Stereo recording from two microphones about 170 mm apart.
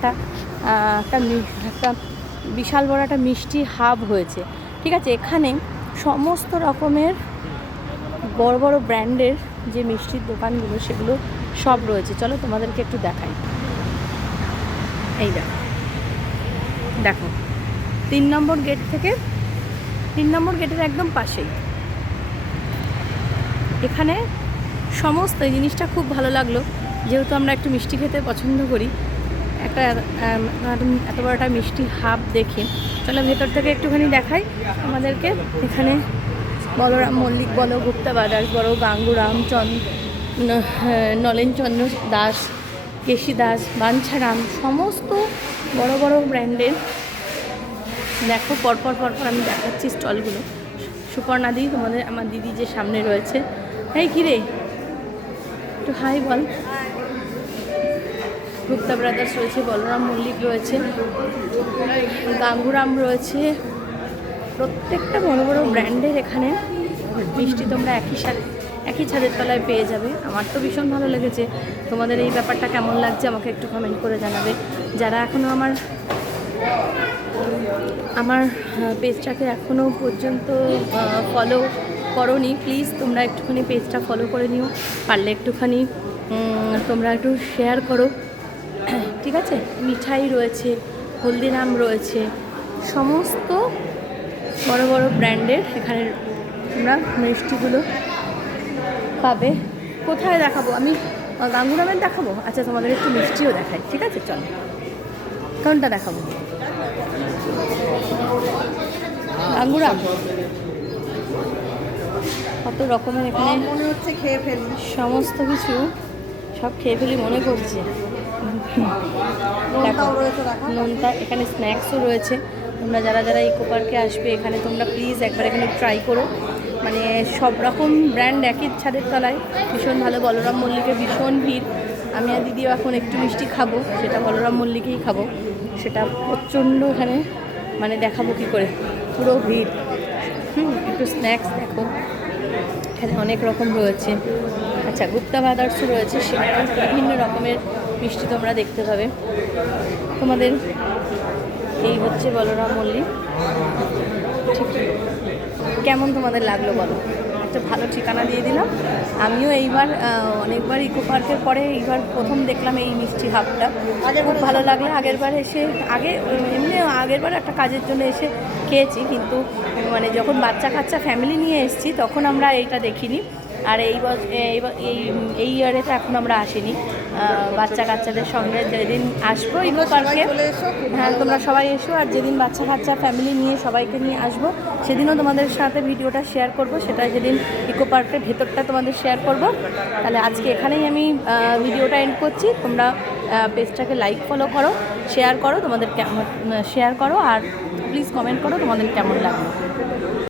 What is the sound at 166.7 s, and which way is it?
A woman's voice, 15° right (ahead or behind).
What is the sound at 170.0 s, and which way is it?
A woman's voice, 15° right (ahead or behind).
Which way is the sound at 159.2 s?
15° right (ahead or behind).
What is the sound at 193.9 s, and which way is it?
A woman's voice, 5° right (ahead or behind).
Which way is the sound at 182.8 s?
15° right (ahead or behind).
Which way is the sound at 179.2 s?
10° right (ahead or behind).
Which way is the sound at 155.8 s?
10° right (ahead or behind).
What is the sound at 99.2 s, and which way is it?
A woman's voice, 10° left (ahead or behind).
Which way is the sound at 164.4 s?
10° right (ahead or behind).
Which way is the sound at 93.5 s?
5° right (ahead or behind).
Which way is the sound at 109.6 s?
Centre (ahead or behind).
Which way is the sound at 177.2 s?
10° right (ahead or behind).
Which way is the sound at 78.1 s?
5° right (ahead or behind).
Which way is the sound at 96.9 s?
15° right (ahead or behind).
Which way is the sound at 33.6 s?
5° right (ahead or behind).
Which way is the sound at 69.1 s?
Centre (ahead or behind).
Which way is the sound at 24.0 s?
Centre (ahead or behind).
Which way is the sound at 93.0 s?
20° right (ahead or behind).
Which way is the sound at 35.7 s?
15° right (ahead or behind).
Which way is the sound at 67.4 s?
5° right (ahead or behind).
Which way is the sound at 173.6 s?
10° right (ahead or behind).